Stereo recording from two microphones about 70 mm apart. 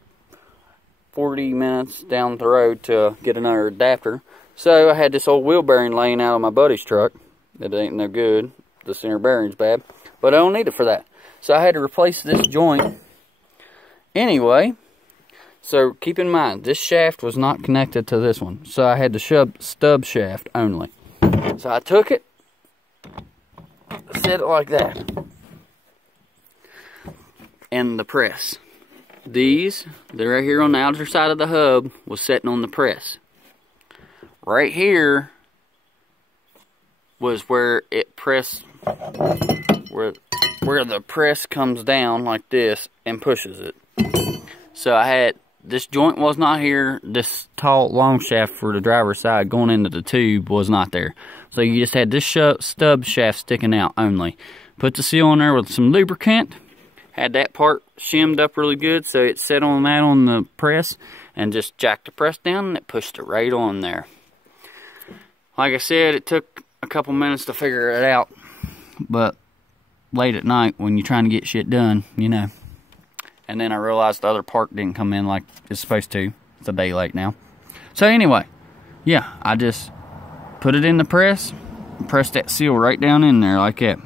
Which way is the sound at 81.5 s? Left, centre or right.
Centre.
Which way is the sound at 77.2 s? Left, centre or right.
Centre.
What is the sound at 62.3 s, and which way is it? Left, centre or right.
Speech, centre.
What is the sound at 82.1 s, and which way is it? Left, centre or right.
Speech, centre.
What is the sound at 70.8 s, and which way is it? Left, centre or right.
Speech, right.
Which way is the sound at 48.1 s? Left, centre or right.
Right.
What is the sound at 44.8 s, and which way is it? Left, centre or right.
Speech, centre.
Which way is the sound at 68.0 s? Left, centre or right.
Right.